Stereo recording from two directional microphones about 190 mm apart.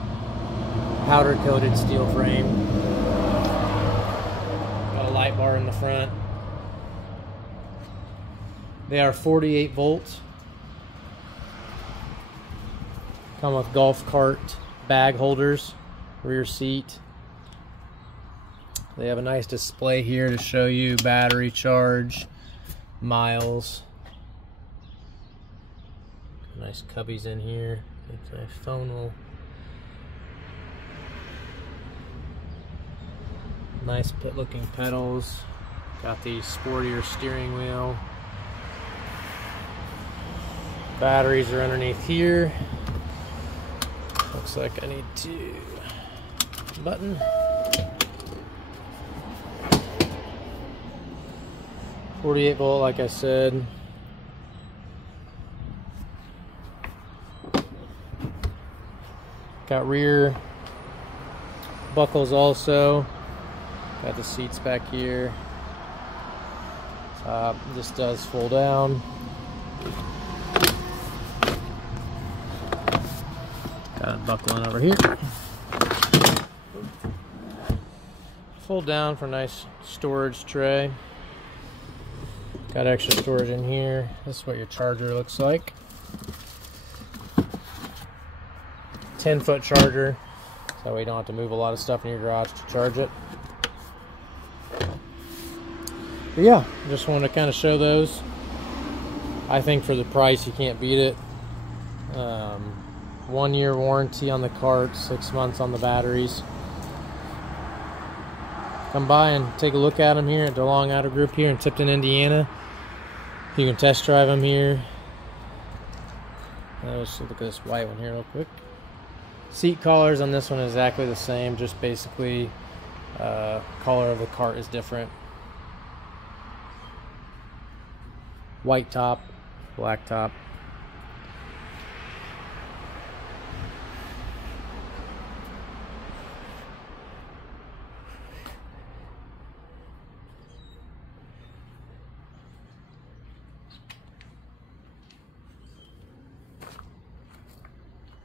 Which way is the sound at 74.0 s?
30° right (ahead or behind).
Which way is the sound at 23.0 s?
55° right (ahead or behind).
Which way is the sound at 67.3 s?
20° right (ahead or behind).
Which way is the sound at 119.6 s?
40° right (ahead or behind).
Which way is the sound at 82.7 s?
35° right (ahead or behind).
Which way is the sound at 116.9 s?
30° right (ahead or behind).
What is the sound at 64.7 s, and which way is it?
Speech, 20° right (ahead or behind).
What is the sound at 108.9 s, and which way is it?
Speech, 20° right (ahead or behind).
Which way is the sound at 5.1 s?
45° right (ahead or behind).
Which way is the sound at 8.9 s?
45° right (ahead or behind).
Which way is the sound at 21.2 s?
50° right (ahead or behind).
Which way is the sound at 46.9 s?
40° right (ahead or behind).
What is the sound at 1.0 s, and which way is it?
Speech, 20° right (ahead or behind).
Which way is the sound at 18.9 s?
40° right (ahead or behind).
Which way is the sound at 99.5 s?
35° right (ahead or behind).